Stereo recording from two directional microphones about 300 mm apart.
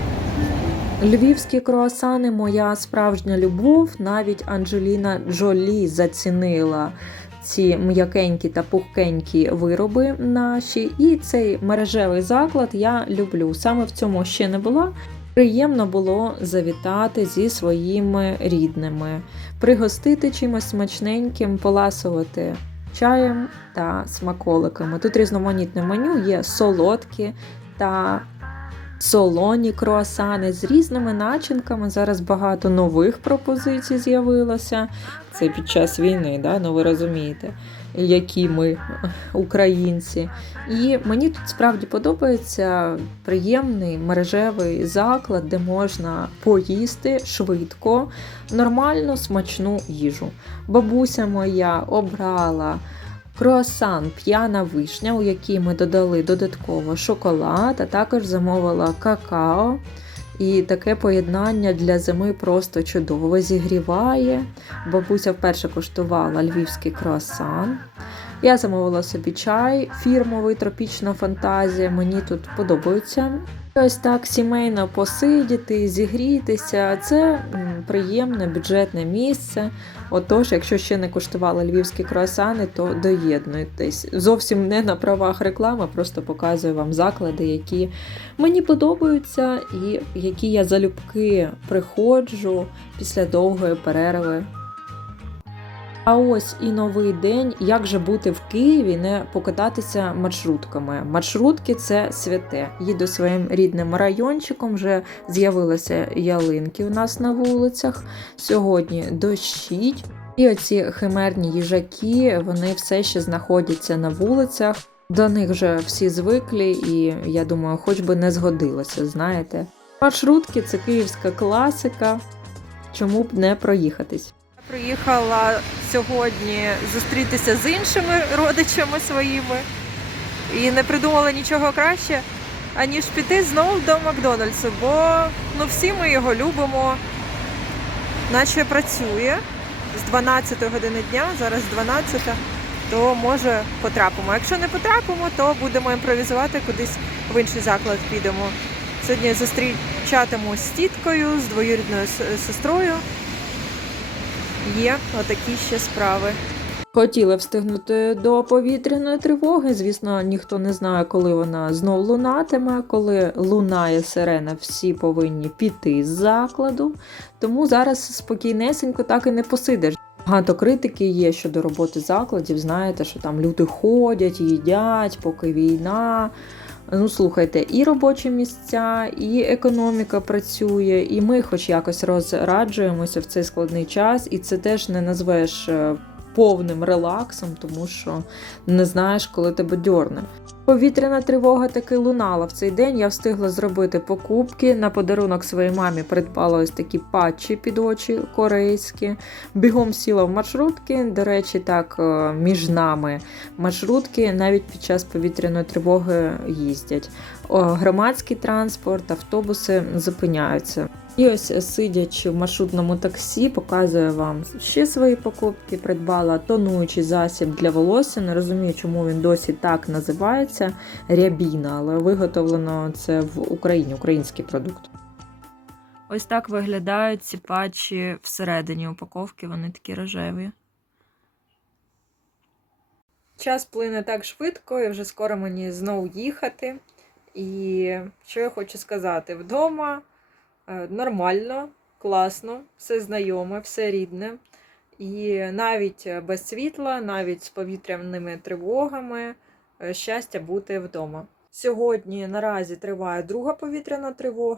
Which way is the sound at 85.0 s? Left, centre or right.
Centre.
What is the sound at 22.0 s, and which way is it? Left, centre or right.
Speech, centre.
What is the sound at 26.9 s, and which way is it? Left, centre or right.
Speech, centre.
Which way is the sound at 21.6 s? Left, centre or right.
Centre.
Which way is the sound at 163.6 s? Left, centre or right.
Centre.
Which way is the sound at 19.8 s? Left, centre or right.
Centre.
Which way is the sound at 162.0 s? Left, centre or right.
Centre.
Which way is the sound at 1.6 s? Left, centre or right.
Centre.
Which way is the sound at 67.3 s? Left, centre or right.
Centre.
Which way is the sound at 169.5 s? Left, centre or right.
Centre.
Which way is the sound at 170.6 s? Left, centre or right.
Centre.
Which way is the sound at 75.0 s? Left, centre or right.
Centre.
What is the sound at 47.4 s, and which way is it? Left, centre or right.
Speech, centre.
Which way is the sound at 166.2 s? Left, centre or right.
Centre.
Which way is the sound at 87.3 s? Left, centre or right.
Centre.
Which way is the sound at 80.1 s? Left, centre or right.
Centre.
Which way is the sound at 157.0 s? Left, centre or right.
Centre.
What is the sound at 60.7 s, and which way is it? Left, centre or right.
Speech, centre.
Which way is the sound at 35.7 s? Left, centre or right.
Centre.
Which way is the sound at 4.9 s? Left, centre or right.
Centre.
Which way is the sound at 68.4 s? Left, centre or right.
Centre.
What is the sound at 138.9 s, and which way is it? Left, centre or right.
Speech, centre.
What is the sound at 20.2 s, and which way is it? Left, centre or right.
Speech, centre.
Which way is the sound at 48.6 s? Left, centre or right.
Centre.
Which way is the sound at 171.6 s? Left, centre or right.
Centre.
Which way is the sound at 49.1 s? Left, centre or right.
Centre.